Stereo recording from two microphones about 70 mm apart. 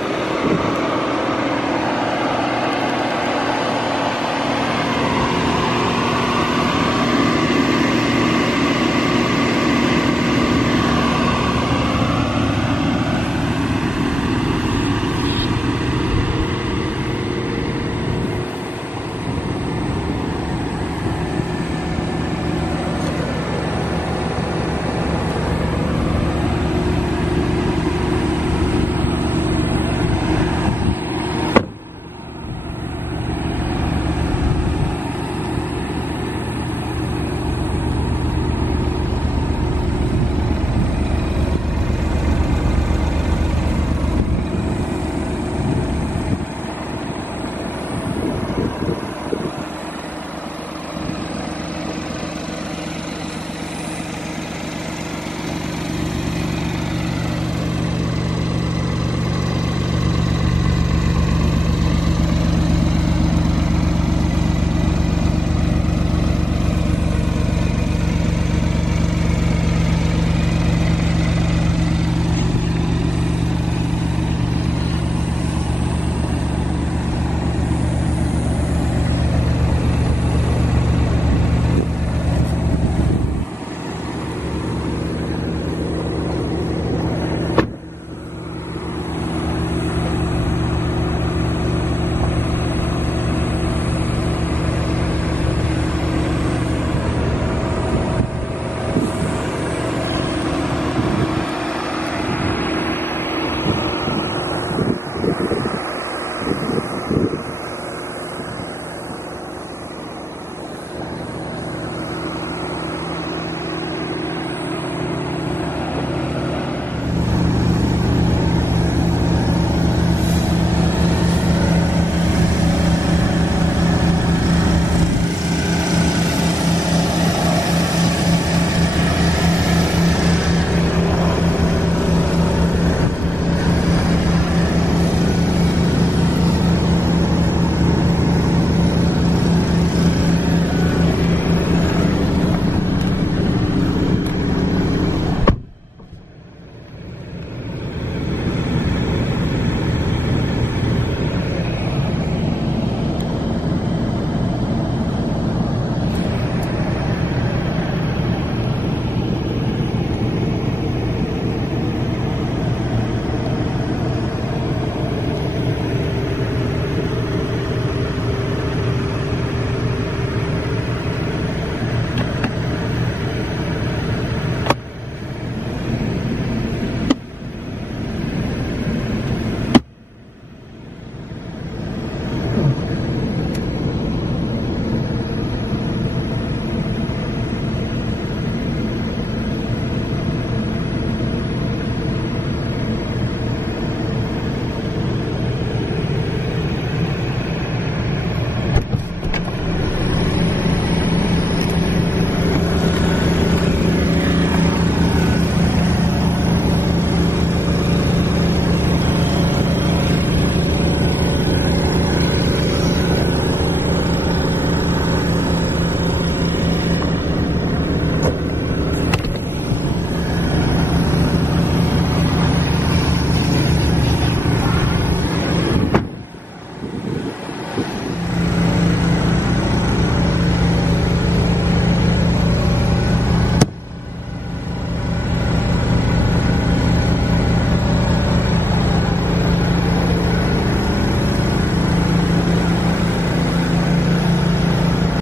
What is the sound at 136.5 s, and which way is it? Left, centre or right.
Vehicle, right.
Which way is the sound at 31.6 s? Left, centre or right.
Left.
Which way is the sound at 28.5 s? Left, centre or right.
Right.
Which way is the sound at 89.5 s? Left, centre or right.
Left.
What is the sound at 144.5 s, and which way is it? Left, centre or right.
Vehicle, left.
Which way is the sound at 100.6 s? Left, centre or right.
Centre.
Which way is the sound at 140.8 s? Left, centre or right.
Left.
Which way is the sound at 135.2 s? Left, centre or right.
Left.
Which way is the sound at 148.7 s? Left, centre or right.
Left.